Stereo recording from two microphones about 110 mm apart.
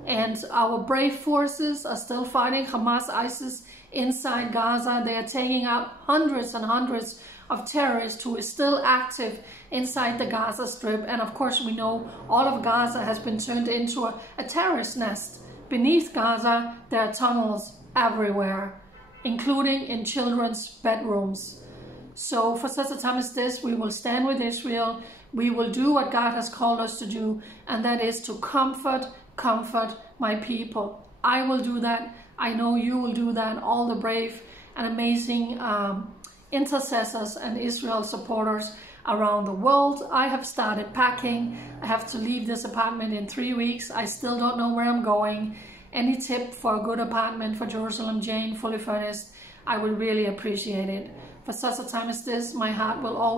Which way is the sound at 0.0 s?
20° right (ahead or behind).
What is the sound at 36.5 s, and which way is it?
A woman's voice, 20° right (ahead or behind).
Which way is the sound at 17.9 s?
20° right (ahead or behind).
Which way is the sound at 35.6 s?
20° right (ahead or behind).